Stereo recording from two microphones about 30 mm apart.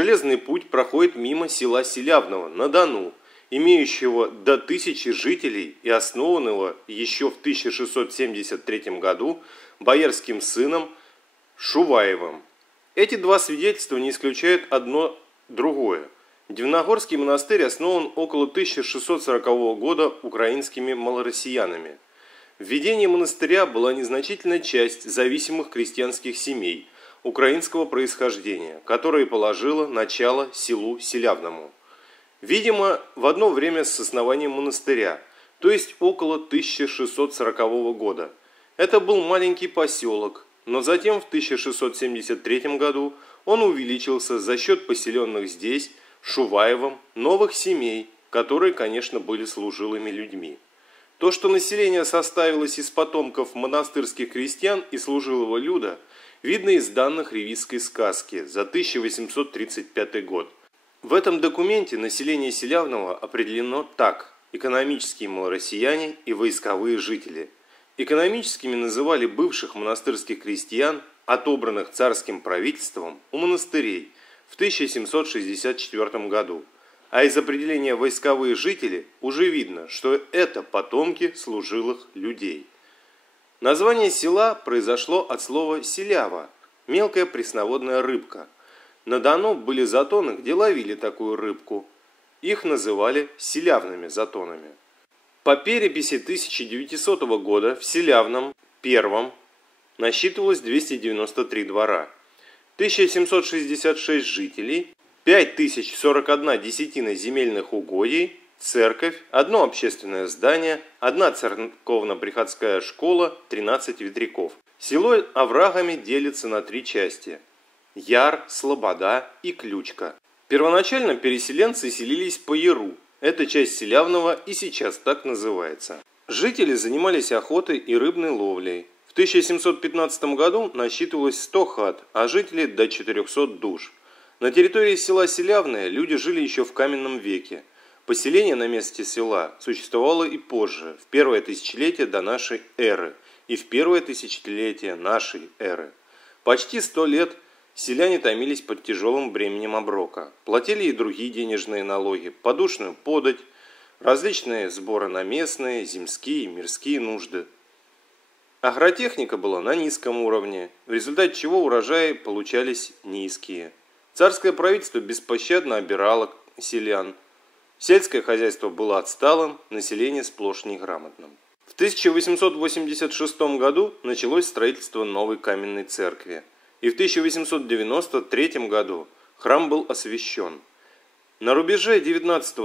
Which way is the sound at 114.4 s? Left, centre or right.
Centre.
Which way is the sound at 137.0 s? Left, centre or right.
Centre.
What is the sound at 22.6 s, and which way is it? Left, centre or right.
Speech, left.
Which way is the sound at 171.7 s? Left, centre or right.
Left.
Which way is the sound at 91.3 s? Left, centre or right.
Centre.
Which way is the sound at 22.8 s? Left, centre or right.
Centre.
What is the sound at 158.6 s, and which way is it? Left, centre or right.
Speech, centre.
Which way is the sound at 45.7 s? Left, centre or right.
Centre.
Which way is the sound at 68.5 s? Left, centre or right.
Centre.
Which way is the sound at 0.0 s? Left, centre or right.
Centre.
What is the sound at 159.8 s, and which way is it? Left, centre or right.
Speech, centre.